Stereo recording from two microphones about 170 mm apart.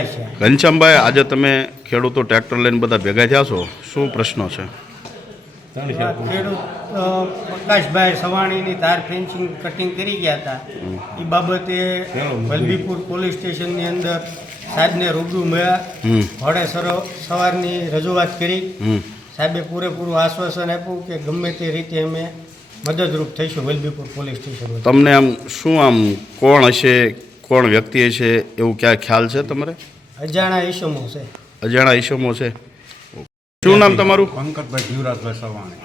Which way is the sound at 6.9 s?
15° right (ahead or behind).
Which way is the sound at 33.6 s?
Centre (ahead or behind).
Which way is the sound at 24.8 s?
Centre (ahead or behind).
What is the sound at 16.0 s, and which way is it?
Speech, 5° right (ahead or behind).